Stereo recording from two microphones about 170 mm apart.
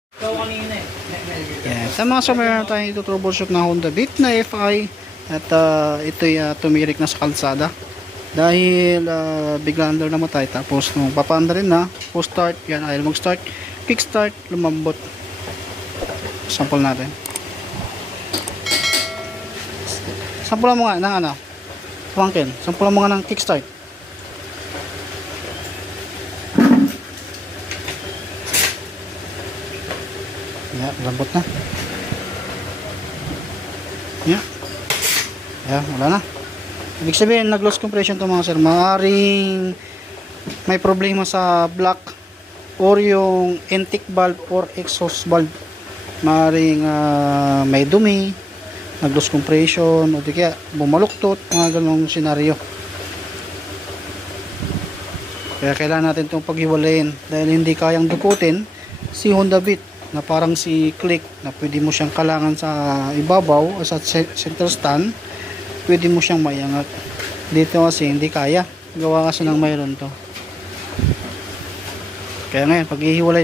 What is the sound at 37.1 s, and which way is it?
Speech, 15° right (ahead or behind).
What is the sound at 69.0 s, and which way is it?
Speech, 5° left (ahead or behind).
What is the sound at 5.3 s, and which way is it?
Speech, 20° right (ahead or behind).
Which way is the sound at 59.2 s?
25° right (ahead or behind).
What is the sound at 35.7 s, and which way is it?
Speech, 15° right (ahead or behind).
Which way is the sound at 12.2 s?
5° right (ahead or behind).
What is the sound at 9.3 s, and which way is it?
Speech, centre (ahead or behind).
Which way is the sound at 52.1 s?
20° right (ahead or behind).